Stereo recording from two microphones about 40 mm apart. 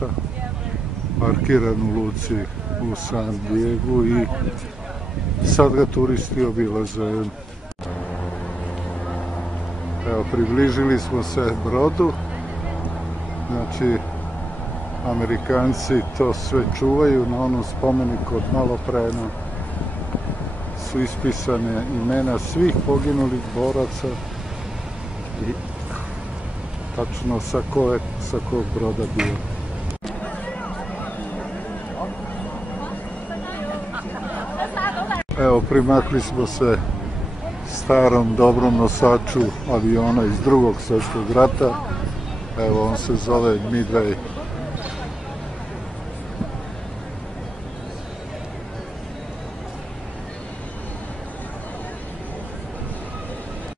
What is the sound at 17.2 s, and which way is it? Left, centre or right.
Speech, left.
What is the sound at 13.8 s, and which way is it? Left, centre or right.
Speech, centre.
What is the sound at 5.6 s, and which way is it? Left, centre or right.
Speech, centre.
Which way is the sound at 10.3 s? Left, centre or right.
Centre.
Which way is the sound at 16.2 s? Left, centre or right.
Centre.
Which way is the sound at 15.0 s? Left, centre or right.
Left.